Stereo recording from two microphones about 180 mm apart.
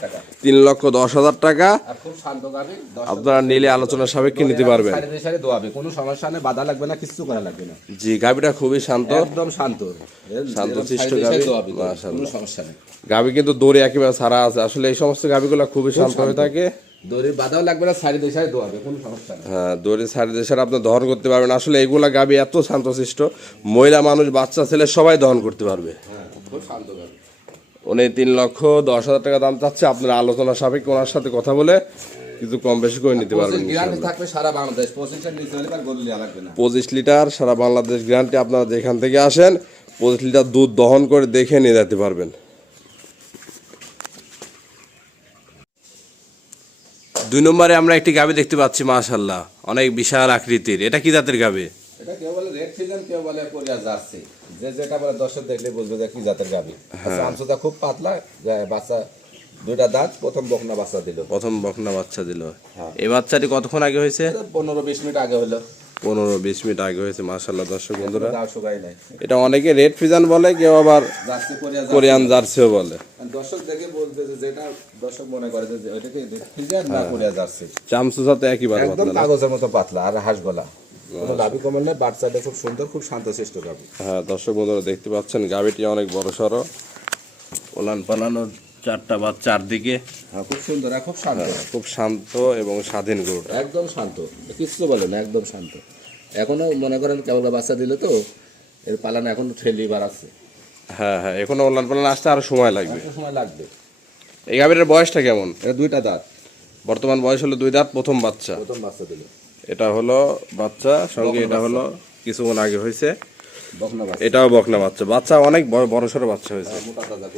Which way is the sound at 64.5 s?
25° right (ahead or behind).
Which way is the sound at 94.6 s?
45° right (ahead or behind).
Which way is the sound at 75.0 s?
30° right (ahead or behind).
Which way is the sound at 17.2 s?
60° left (ahead or behind).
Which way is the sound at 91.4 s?
15° right (ahead or behind).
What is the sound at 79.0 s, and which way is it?
A man's voice, 45° right (ahead or behind).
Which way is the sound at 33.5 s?
20° right (ahead or behind).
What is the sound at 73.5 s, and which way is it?
Speech, 30° right (ahead or behind).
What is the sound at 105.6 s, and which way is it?
Speech, 70° right (ahead or behind).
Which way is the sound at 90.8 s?
55° right (ahead or behind).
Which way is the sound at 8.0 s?
5° left (ahead or behind).